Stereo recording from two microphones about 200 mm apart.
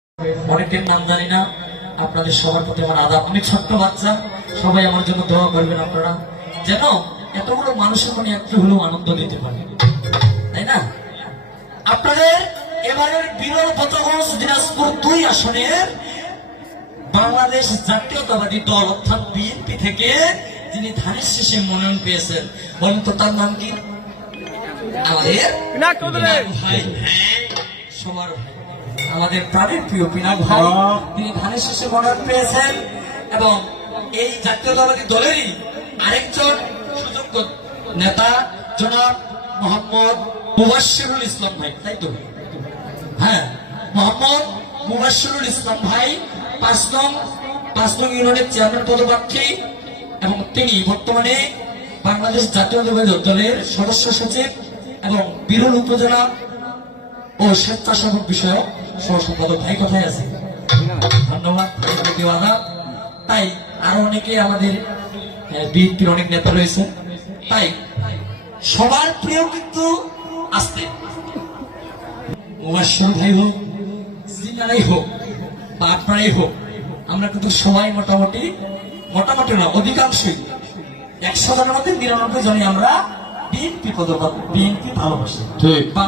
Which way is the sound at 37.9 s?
60° right (ahead or behind).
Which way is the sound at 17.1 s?
65° right (ahead or behind).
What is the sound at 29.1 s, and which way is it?
Speech, 65° right (ahead or behind).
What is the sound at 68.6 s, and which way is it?
A man's voice, 45° right (ahead or behind).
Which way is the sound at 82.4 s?
35° right (ahead or behind).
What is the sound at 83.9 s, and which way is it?
A man's voice, 15° right (ahead or behind).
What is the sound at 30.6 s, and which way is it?
Speech, 25° right (ahead or behind).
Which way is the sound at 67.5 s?
60° right (ahead or behind).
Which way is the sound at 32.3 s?
60° right (ahead or behind).